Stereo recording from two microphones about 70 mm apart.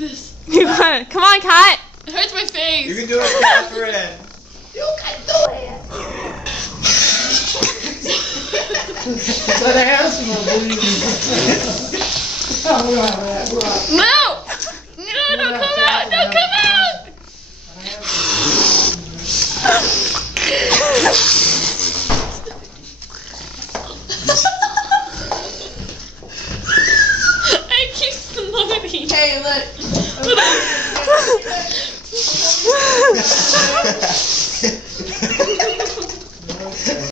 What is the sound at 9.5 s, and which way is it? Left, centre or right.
Speech, left.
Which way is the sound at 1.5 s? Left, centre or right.
Centre.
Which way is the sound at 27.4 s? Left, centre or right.
Centre.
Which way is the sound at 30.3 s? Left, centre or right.
Centre.